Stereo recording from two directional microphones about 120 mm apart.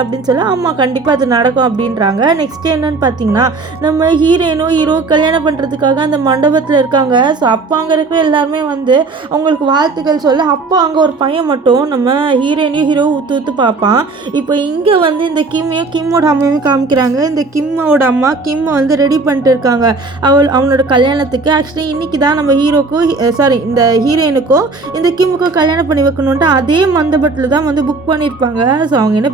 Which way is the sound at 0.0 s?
35° right (ahead or behind).